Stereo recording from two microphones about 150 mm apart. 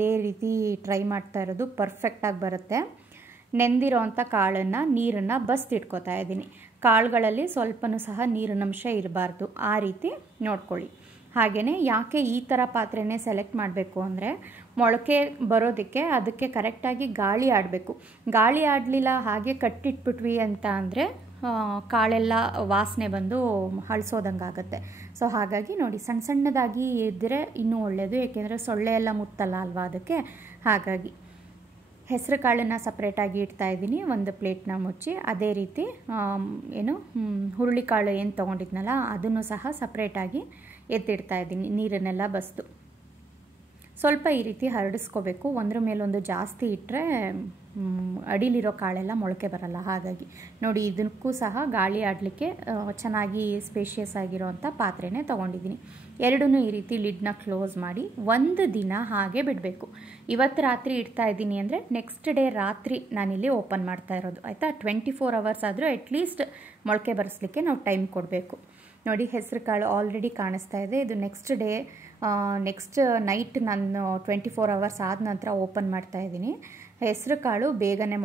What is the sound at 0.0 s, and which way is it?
A woman's voice, 15° right (ahead or behind).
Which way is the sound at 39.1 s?
15° right (ahead or behind).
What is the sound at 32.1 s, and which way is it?
A woman's voice, 15° right (ahead or behind).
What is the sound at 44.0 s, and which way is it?
A woman's voice, 15° right (ahead or behind).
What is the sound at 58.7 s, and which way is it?
A woman's voice, 15° right (ahead or behind).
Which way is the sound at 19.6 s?
15° right (ahead or behind).